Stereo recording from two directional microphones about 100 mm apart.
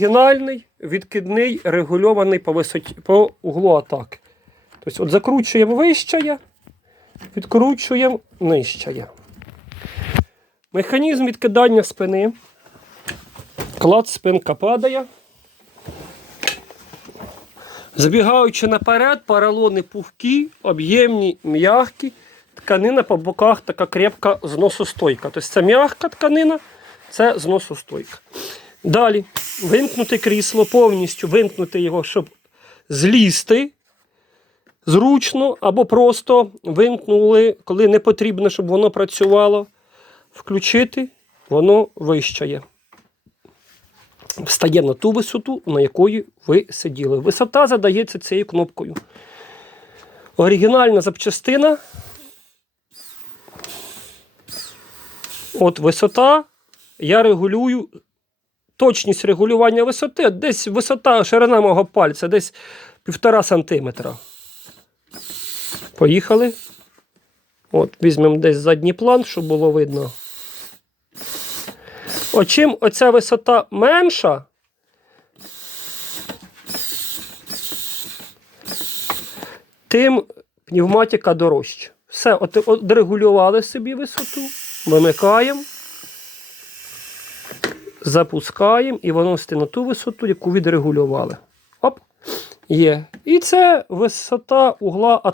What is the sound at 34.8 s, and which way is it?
Speech, centre (ahead or behind).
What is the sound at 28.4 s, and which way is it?
Speech, 5° left (ahead or behind).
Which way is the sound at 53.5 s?
15° left (ahead or behind).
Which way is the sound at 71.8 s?
15° left (ahead or behind).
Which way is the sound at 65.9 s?
15° left (ahead or behind).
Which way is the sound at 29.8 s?
5° right (ahead or behind).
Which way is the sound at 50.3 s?
15° left (ahead or behind).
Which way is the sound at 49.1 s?
15° left (ahead or behind).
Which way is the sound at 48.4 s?
5° left (ahead or behind).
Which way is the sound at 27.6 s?
25° left (ahead or behind).